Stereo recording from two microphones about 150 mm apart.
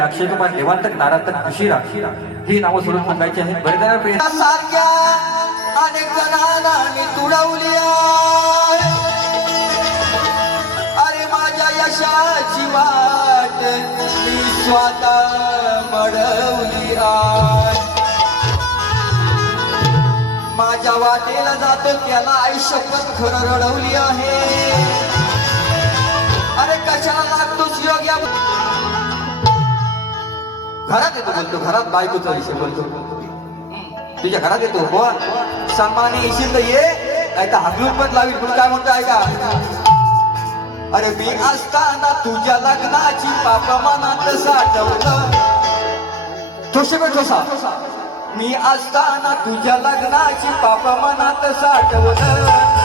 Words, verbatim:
अक्षय कुमार देवांतक नारांतक उशिरा ही नावं सोडून सांगायची आहेत. सारख्या अनेक जणांना मी तुडवली अरे माझ्या यशाची वाट मी स्वतः मडवली माझ्या वाटेला जातो त्याला आयुष्यभर खरं रडवली आहे. अरे कशाला लागतोस योग्य घरात येतो बोलतो घरात बायकोचा विषय बोलतो तुझ्या घरात येतो हो सन्मानी येशील तर ये नाही तर हाकलून पण लावील म्हणून काय म्हणतो ऐका. अरे मी असताना तुझ्या लग्नाची पाप मनात साठवलं ठोसे पे ठोसा मी असताना तुझ्या लग्नाची पाप मनात साठवलं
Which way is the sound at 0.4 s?
35° left (ahead or behind).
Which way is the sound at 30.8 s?
25° left (ahead or behind).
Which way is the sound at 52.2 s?
30° left (ahead or behind).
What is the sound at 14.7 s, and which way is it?
Music, 20° left (ahead or behind).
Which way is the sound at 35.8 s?
25° left (ahead or behind).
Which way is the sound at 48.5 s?
25° left (ahead or behind).